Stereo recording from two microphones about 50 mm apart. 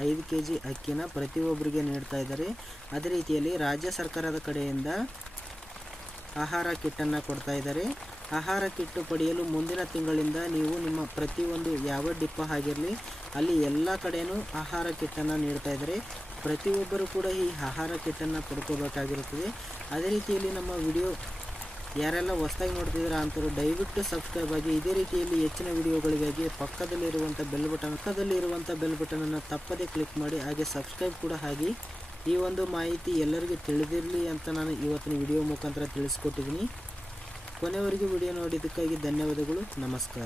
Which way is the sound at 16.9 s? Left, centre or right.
Centre.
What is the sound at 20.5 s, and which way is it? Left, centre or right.
Speech, centre.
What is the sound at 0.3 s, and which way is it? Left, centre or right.
Speech, centre.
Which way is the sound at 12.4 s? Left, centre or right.
Centre.